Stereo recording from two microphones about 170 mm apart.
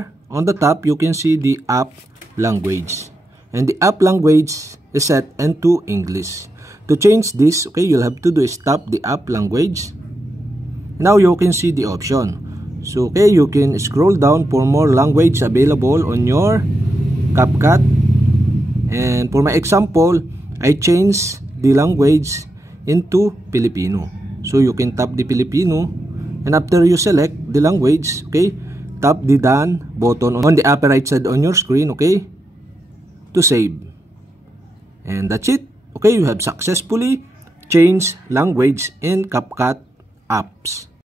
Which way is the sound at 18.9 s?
15° right (ahead or behind).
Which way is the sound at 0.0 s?
15° right (ahead or behind).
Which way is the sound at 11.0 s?
15° right (ahead or behind).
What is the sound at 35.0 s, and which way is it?
Speech, 15° right (ahead or behind).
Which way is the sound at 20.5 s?
15° right (ahead or behind).